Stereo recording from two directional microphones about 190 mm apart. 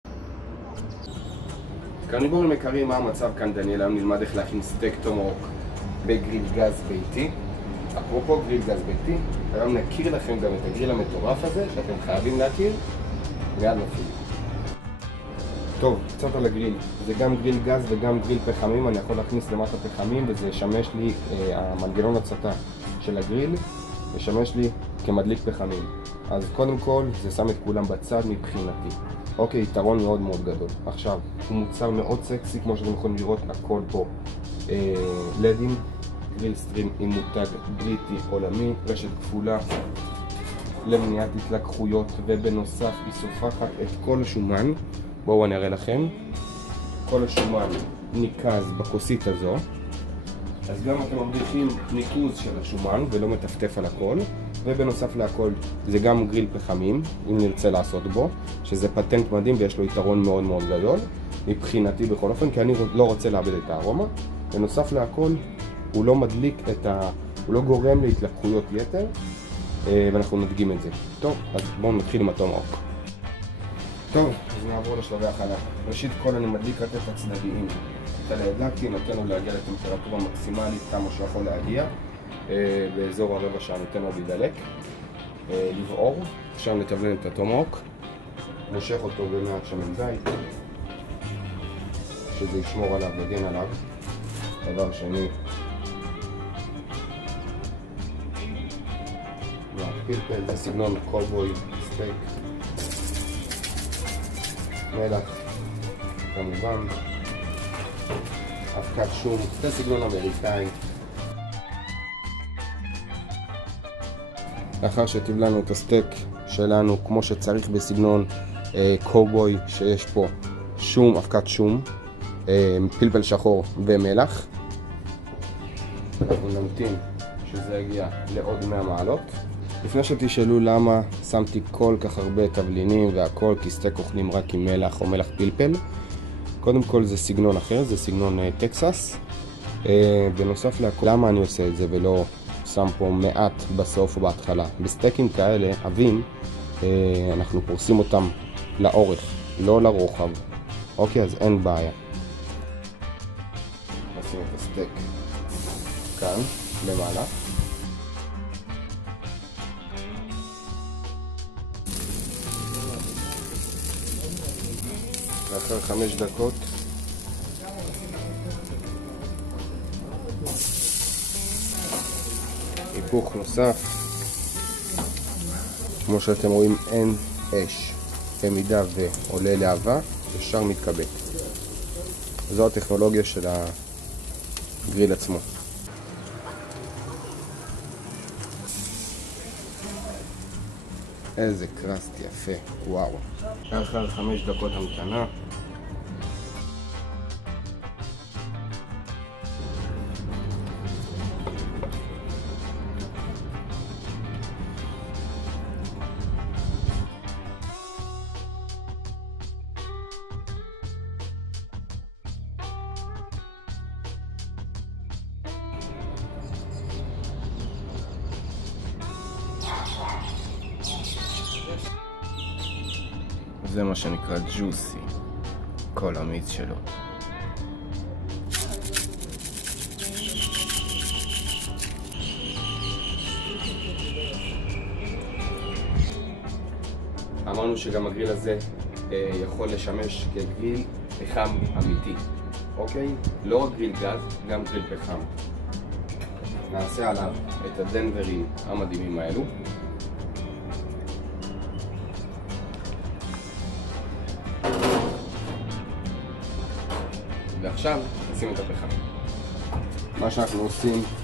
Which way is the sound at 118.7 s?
20° right (ahead or behind).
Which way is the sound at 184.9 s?
20° right (ahead or behind).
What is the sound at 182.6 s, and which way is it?
Speech, 20° right (ahead or behind).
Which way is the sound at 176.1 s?
15° right (ahead or behind).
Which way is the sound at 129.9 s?
35° right (ahead or behind).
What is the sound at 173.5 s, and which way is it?
Sizzle, 5° left (ahead or behind).